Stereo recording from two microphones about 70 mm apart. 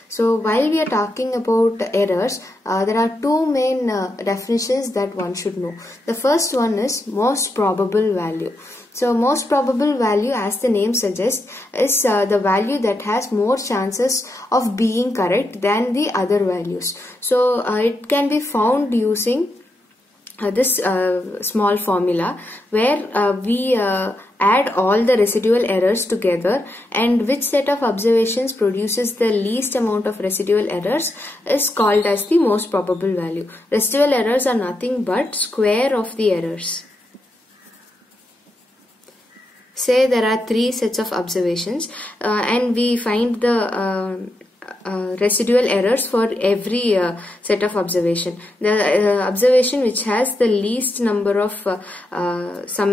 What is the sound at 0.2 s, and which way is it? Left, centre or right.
A woman's voice, left.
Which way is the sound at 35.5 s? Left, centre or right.
Centre.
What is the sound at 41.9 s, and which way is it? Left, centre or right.
Speech, left.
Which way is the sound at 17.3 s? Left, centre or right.
Left.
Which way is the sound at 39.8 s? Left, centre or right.
Centre.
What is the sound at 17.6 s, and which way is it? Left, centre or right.
Speech, left.